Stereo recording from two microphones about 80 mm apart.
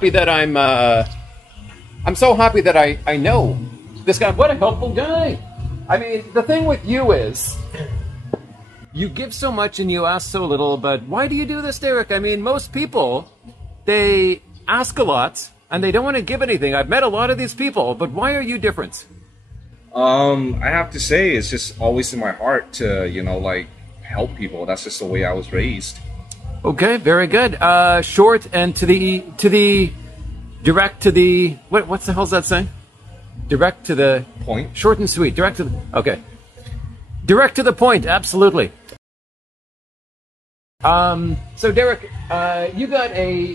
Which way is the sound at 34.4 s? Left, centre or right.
Centre.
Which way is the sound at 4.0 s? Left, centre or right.
Centre.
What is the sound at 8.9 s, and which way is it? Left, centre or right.
Speech, right.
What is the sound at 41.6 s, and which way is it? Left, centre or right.
Speech, right.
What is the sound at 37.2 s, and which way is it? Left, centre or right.
Speech, right.